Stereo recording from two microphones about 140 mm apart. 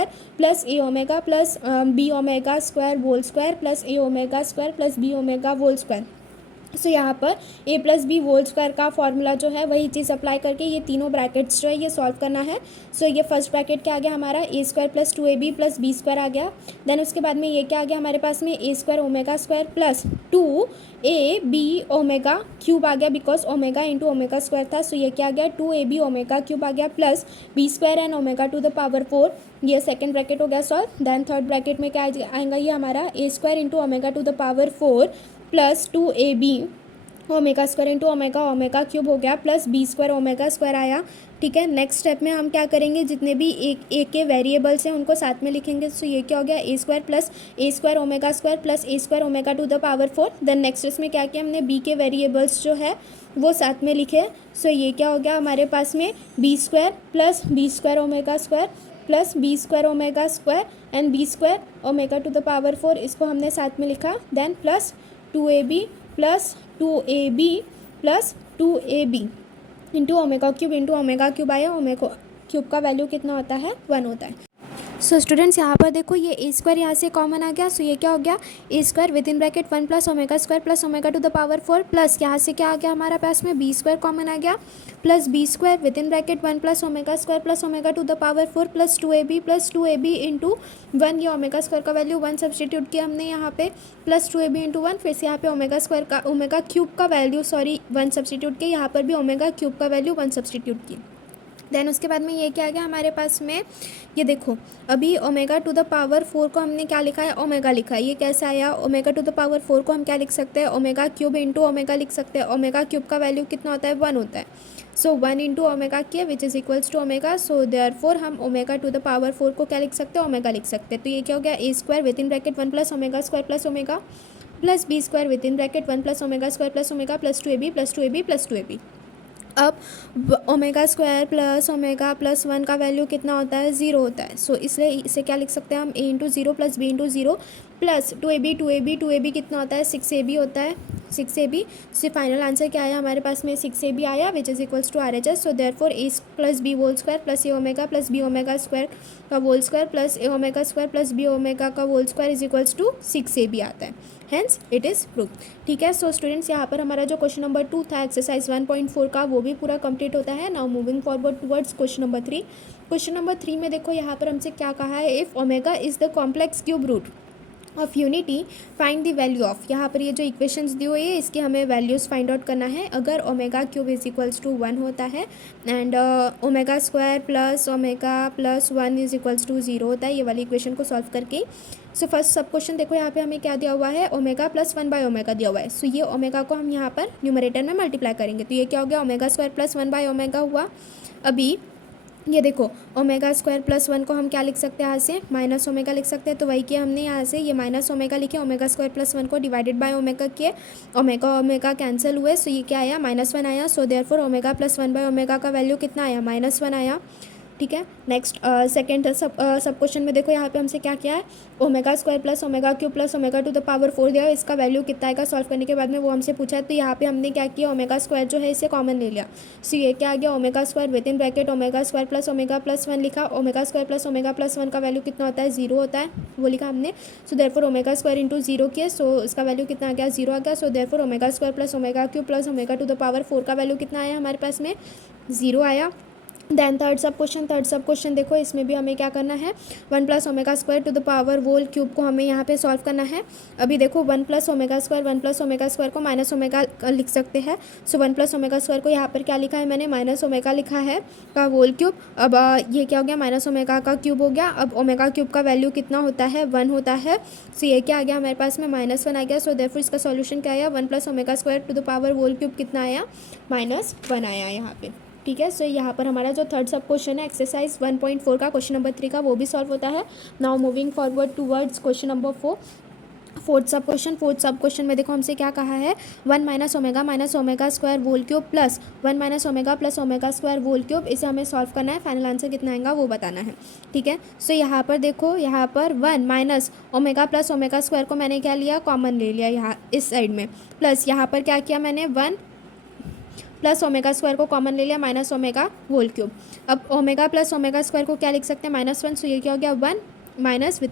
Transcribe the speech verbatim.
Plus ए omega plus B omega square whole square plus ए omega square plus B omega whole square. सो so, यहाँ पर a plus B whole square का formula जो है वही चीज़ apply करके ये तीनों ब्रैकेट्स जो है ये सॉल्व करना है। सो so, ये फर्स्ट ब्रैकेट क्या आ गया हमारा ए square plus two A B plus B square आ गया। देन उसके बाद में ये क्या आ गया हमारे पास में ए square omega square plus two A B omega cube आ गया, because omega into omega square था। सो so, ये क्या आ गया to A B omega cube आ गया plus B square and omega two the power four. ये सेकंड ब्रैकेट हो गया solve. Then third bracket में क्या आएगा ये हमारा ए square into omega two the power four plus two A B omega square into omega omega cube हो गया plus B square omega square आया। ठीक है, नेक्स्ट स्टेप में हम क्या करेंगे, जितने भी एक ए के वेरिएबल्स हैं उनको साथ में लिखेंगे। सो ये क्या हो गया ए square plus A square omega square plus A square omega two the power four. Then next इसमें क्या किया हमने बी के वेरिएबल्स जो है वो साथ में लिखे। सो ये क्या हो गया हमारे पास में B square plus B square omega square plus B square omega square and B square omega two the power four, इसको हमने साथ में लिखा। Then plus two A B plus two A B plus two A B into omega cube into omega cube आया। Omega cube का value कितना होता है वन होता है। सो स्टूडेंट्स यहाँ पर देखो ये ए स्क्वायर यहाँ से कॉमन आ गया। सो so, ये क्या हो गया ए square with in bracket one plus omega square plus omega two the power four plus यहाँ से क्या आ गया हमारा पास में बी स्क्वायर कॉमन आ गया plus B square with in bracket one plus omega square plus omega two the power four plus two A B plus two A B into one. ये omega square का value one substitute किया हमने यहाँ पे plus two A B into one. फिर से यहाँ पे ओमेगा स्क्वायर का ओमेगा क्यूब का वैल्यू सॉरी वन सब्सटीट्यूट किया, यहाँ पर भी ओमेगा क्यूब का वैल्यू वन सब्सटीट्यूट की। देन उसके बाद में ये क्या आ गया हमारे पास में, ये देखो अभी omega two the power four को हमने क्या लिखा है ओमेगा लिखा है। ये कैसे आया, omega two the power four को हम क्या लिख सकते हैं ओमेगा क्यूब इंटू ओमेगा लिख सकते हैं। ओमेगा क्यूब का वैल्यू कितना होता है वन होता है। सो वन इंटू ओमेगा किया which is equals to omega. So therefore हम omega two the power four को क्या लिख सकते हैं ओमेगा लिख सकते हैं। तो ये क्या हो गया ए square with in bracket one plus omega square plus omega plus B square with in bracket one plus omega square plus omega plus two A B plus two A B plus two A B. अब omega square plus omega plus one का value कितना होता है zero होता है। सो so, इसलिए इसे क्या लिख सकते हैं हम ए into zero plus B into zero plus two A B to A B to A B कितना होता है सिक्स ए बी होता है six A B. So final answer क्या आया हमारे पास में सिक्स ए बी आया which is equals to R H S. So therefore A plus B whole square plus A omega plus B omega square का whole square plus ए omega square plus B omega का whole square is equals to six A B आता है। Hence it is prove. ठीक है, so students यहाँ पर हमारा जो क्वेश्चन नंबर टू था एक्सरसाइज वन पॉइंट फोर का वो भी पूरा कंप्लीट होता है। Now moving forward towards question number three. Question number three में देखो यहाँ पर हमसे क्या कहा है, if omega is the complex cube root of unity find the value of, यहाँ पर ये जो इक्वेशंस दी हुई है इसके हमें वैल्यूज़ फाइंड आउट करना है। अगर omega cube is equals to one होता है and omega square plus omega plus one is equals to zero होता है, ये वाली इक्वेशन को सॉल्व करके। सो फर्स्ट सब क्वेश्चन देखो यहाँ पे हमें क्या दिया हुआ है, omega plus one by omega दिया हुआ है। सो so, ये ओमेगा को हम यहाँ पर न्यूमरेटर में मल्टीप्लाई करेंगे, तो ये क्या हो गया, omega square plus one by omega हुआ। अभी ये देखो ओमेगा स्क्वायर प्लस वन को हम क्या लिख सकते हैं, यहाँ से माइनस ओमेगा लिख सकते हैं, तो वही किया हमने, यहाँ से ये माइनस ओमेगा लिखे, ओमेगा स्क्वायर प्लस वन को डिवाइडेड बाय ओमेगा किए, ओमेगा ओमेगा कैंसिल हुए, सो ये क्या आया, माइनस वन आया। So therefore omega plus one by omega का वैल्यू कितना आया, माइनस वन आया। ठीक है, नेक्स्ट सेकेंड सब सब क्वेश्चन में देखो यहाँ पे हमसे क्या किया है, omega square plus omega cube plus omega two the power four दिया है, इसका वैल्यू कितना आएगा सॉल्व करने के बाद में वो हमसे पूछा है। तो यहाँ पे हमने क्या किया, ओमेगा स्क्वायर जो है इसे कॉमन ले लिया। सो ये क्या आ गया, omega square with in bracket omega square plus omega plus one लिखा, omega square plus omega plus one का वैल्यू कितना होता है, जीरो होता है, वो लिखा हमने। So therefore omega square into zero किया, सो इसका वैल्यू कितना आ गया, जीरो आ गया। So therefore omega square plus omega cube plus omega two the power four का वैल्यू कितना आया हमारे पास में, जीरो आया। दैन थर्ड सब क्वेश्चन थर्ड सब क्वेश्चन देखो, इसमें भी हमें क्या करना है, one plus omega square to the power wall cube को हमें यहाँ पे सॉल्व करना है। अभी देखो one plus omega square one plus omega square को माइनस ओमेगा लिख सकते हैं। So one plus omega square को यहाँ पर क्या लिखा है मैंने, माइनस ओमेगा लिखा है का वोल क्यूब। अब ये क्या हो गया, माइनस ओमेगा का क्यूब हो गया। अब ओमेगा क्यूब का वैल्यू कितना होता है, वन होता है। सो ये क्या आ गया हमारे पास में, माइनस वन आ गया। सो देयरफॉर इसका सॉल्यूशन क्या आया, one plus omega square to the power wall cube कितना आया, माइनस वन आया यहाँ पे। ठीक है, सो so यहाँ पर हमारा जो थर्ड सब क्वेश्चन है एक्सरसाइज वन पॉइंट फोर का क्वेश्चन नंबर थ्री का वो भी सॉल्व होता है। Now moving forward towards question number four, fourth सब क्वेश्चन। फोर्थ सब क्वेश्चन में देखो हमसे क्या कहा है, one minus omega minus omega square वोल cube plus one minus omega plus omega square वोल क्यूब, इसे हमें सॉल्व करना है, फाइनल आंसर कितना आएगा वो बताना है। ठीक है, सो so यहाँ पर देखो, यहाँ पर one minus omega plus omega square को मैंने क्या लिया, कॉमन ले लिया यहाँ इस साइड में, प्लस यहाँ पर क्या किया मैंने, वन प्लस ओमेगा स्क्वायर को कॉमन ले लिया, माइनस ओमेगा होल क्यूब। अब ओमेगा प्लस ओमेगा स्क्वायर को क्या लिख सकते हैं, माइनस वन। सो ये क्या हो गया, वन माइनस विद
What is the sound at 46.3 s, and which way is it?
A woman's voice, 60° left (ahead or behind).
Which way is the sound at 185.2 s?
75° left (ahead or behind).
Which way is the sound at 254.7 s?
75° left (ahead or behind).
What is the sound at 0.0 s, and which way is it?
A woman's voice, 45° left (ahead or behind).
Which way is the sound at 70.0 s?
50° left (ahead or behind).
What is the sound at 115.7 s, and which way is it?
A woman's voice, 70° left (ahead or behind).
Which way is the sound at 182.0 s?
70° left (ahead or behind).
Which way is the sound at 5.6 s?
55° left (ahead or behind).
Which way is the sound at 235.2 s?
80° left.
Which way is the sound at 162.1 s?
60° left (ahead or behind).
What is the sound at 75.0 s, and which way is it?
A woman's voice, 90° left.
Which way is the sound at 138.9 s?
65° left (ahead or behind).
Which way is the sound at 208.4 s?
60° left (ahead or behind).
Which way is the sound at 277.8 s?
70° left (ahead or behind).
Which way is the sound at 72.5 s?
40° left (ahead or behind).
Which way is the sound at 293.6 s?
60° left (ahead or behind).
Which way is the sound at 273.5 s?
50° left (ahead or behind).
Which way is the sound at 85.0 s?
70° left (ahead or behind).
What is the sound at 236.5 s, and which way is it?
A woman's voice, 55° left (ahead or behind).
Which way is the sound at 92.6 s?
70° left (ahead or behind).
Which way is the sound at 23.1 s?
50° left (ahead or behind).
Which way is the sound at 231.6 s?
65° left (ahead or behind).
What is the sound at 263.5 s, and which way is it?
A woman's voice, 50° left (ahead or behind).